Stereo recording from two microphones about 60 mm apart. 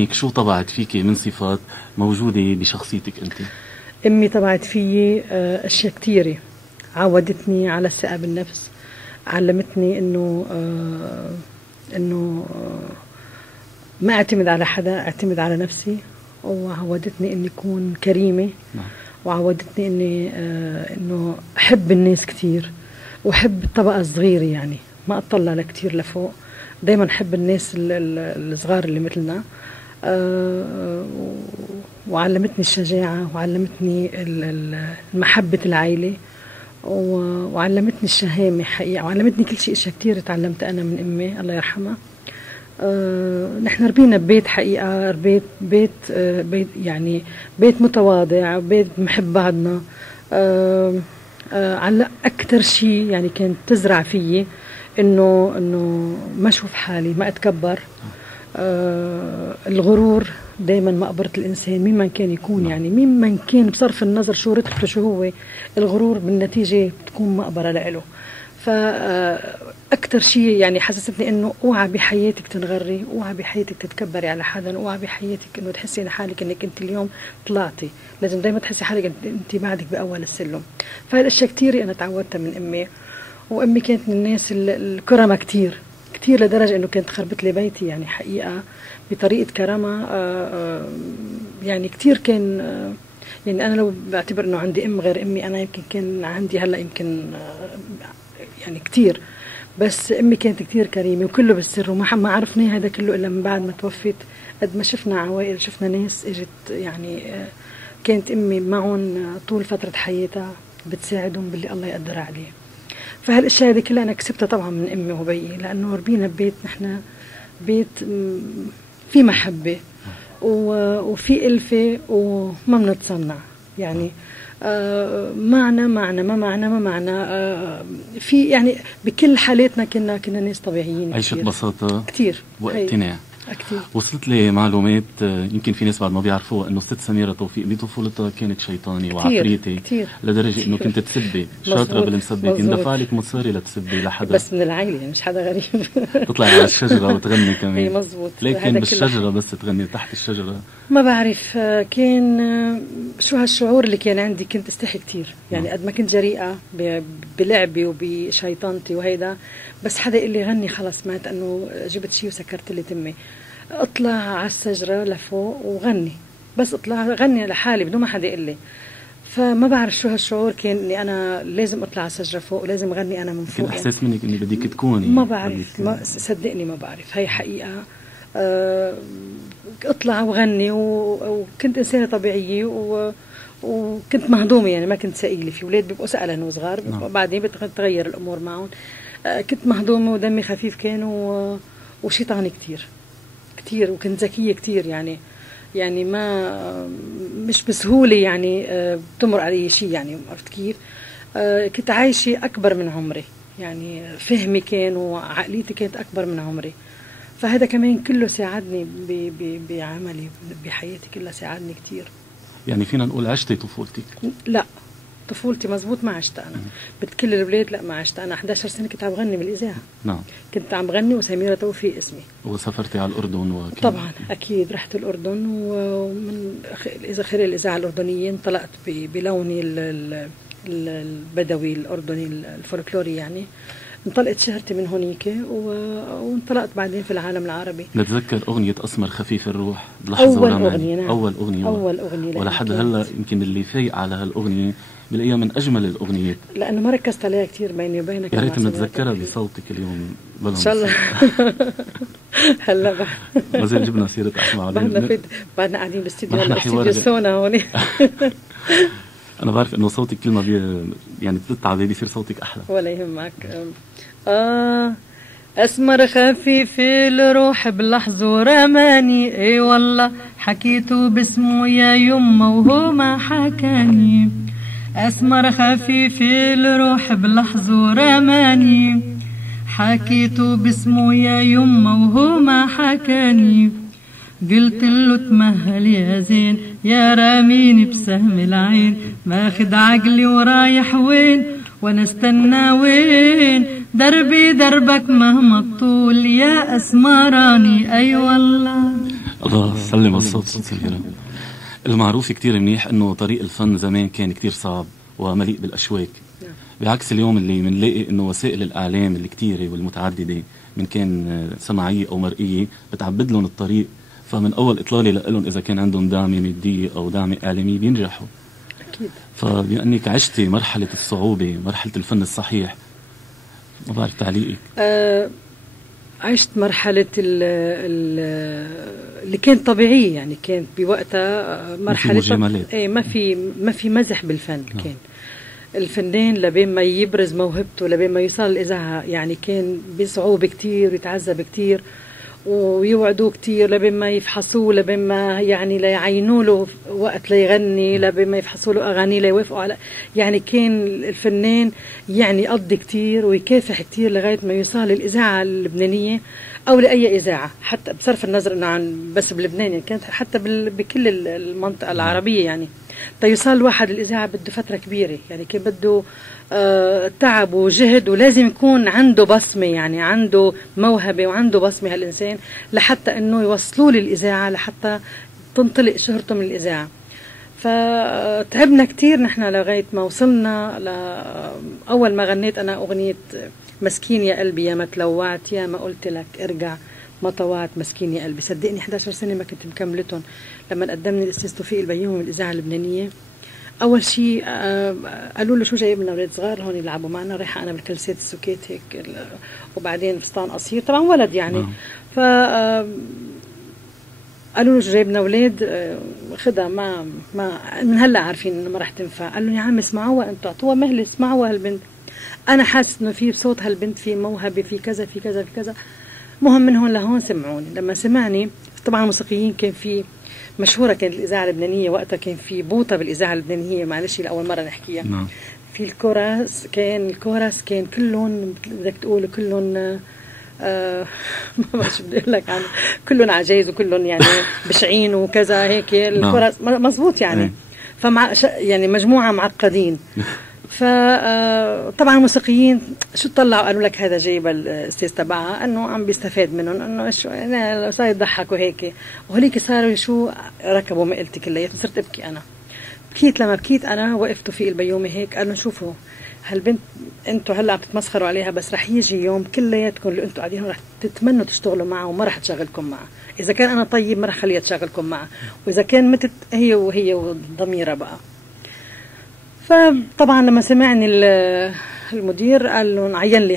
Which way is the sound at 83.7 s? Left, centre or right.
Left.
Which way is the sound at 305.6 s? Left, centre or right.
Left.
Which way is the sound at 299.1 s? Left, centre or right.
Left.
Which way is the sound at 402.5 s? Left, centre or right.
Left.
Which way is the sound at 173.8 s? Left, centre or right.
Left.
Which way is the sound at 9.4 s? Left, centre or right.
Left.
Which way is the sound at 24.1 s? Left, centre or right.
Left.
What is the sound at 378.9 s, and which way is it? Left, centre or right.
A woman's voice, left.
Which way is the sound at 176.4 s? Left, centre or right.
Left.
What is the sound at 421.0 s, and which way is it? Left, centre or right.
Speech, left.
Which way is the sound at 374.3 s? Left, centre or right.
Left.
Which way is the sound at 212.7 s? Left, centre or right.
Left.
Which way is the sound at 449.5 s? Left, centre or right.
Left.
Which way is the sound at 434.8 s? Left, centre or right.
Left.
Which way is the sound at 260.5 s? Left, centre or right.
Left.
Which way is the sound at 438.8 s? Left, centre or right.
Left.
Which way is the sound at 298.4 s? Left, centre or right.
Left.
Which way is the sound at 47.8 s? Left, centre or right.
Left.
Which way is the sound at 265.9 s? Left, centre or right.
Left.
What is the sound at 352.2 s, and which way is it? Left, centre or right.
Speech, left.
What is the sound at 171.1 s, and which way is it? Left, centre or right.
Speech, left.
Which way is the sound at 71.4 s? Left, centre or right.
Left.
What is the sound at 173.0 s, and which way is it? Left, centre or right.
Speech, left.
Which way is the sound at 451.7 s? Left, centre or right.
Left.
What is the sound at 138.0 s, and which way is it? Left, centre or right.
Speech, centre.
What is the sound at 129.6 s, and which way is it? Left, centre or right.
A woman's voice, left.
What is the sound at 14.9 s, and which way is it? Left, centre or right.
Speech, left.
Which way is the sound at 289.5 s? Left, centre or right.
Centre.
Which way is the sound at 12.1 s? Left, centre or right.
Left.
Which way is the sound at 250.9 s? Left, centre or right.
Left.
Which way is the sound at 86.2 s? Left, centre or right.
Left.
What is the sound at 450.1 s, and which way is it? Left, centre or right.
Speech, left.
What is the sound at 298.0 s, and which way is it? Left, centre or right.
Speech, centre.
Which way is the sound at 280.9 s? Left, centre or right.
Left.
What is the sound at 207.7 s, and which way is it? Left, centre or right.
Speech, left.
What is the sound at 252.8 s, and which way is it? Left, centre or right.
Speech, left.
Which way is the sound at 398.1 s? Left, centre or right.
Left.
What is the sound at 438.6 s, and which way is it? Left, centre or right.
Speech, left.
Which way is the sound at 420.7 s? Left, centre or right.
Left.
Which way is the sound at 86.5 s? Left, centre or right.
Centre.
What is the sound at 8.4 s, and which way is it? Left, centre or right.
Speech, left.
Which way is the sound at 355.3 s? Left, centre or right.
Left.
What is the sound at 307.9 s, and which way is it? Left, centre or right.
Speech, left.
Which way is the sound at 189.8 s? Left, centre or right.
Left.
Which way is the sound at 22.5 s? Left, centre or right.
Left.